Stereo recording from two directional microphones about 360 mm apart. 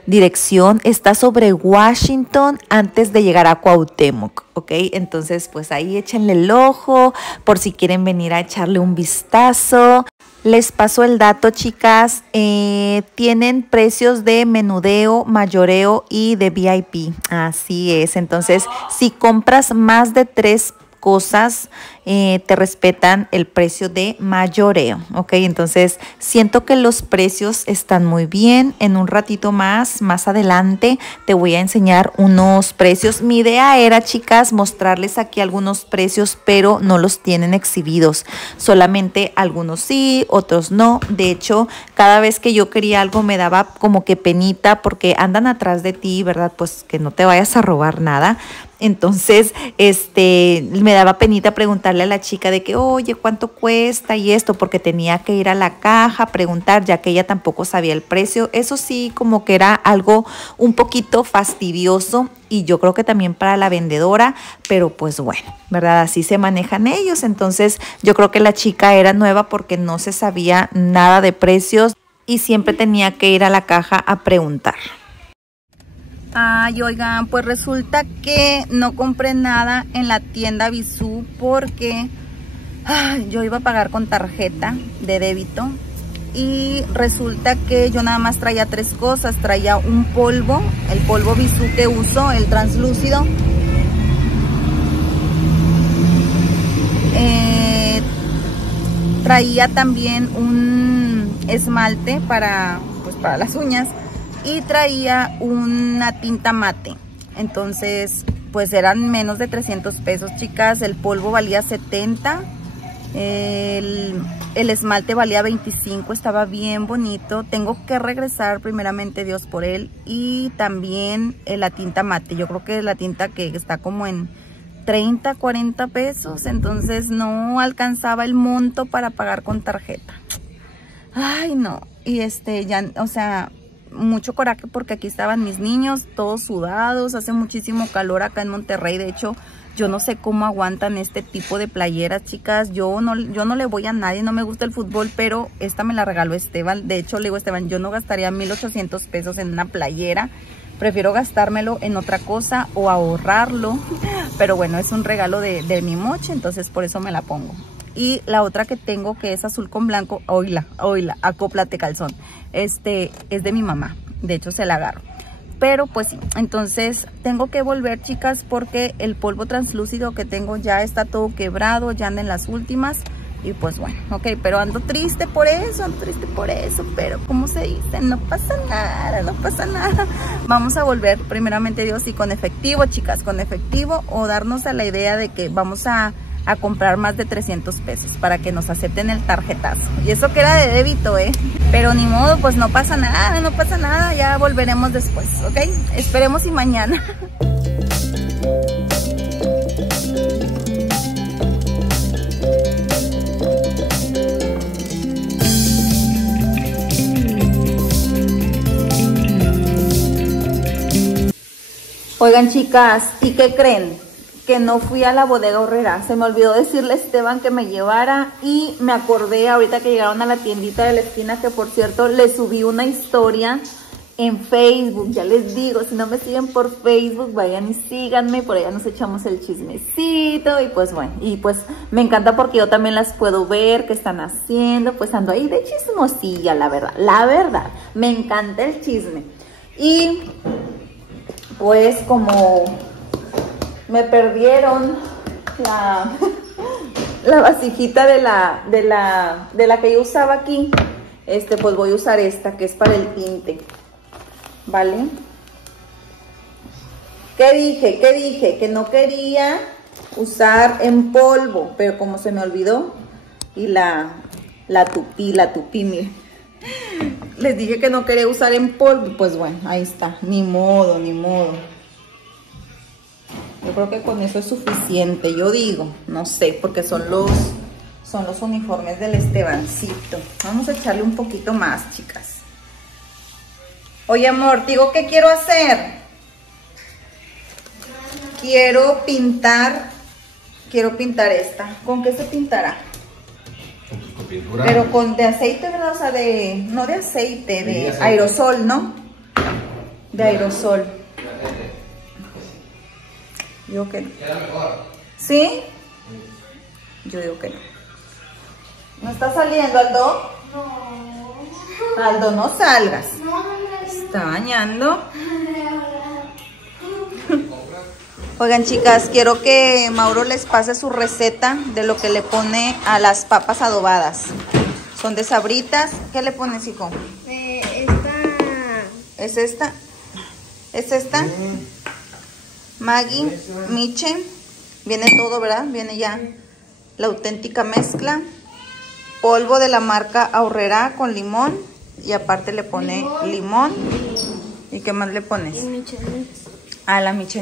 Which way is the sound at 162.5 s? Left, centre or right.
Centre.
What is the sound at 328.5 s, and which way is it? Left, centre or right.
Dog, left.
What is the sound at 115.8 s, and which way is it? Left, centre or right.
Speech, centre.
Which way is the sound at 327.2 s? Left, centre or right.
Left.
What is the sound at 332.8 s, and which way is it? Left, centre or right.
A man's voice, centre.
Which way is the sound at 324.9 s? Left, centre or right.
Centre.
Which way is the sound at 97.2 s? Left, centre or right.
Centre.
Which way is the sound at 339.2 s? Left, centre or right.
Centre.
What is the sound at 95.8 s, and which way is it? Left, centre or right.
Vehicle, centre.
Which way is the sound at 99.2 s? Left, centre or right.
Centre.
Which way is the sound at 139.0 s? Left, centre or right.
Centre.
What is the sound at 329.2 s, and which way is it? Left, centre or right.
A man's voice, centre.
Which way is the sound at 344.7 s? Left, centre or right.
Centre.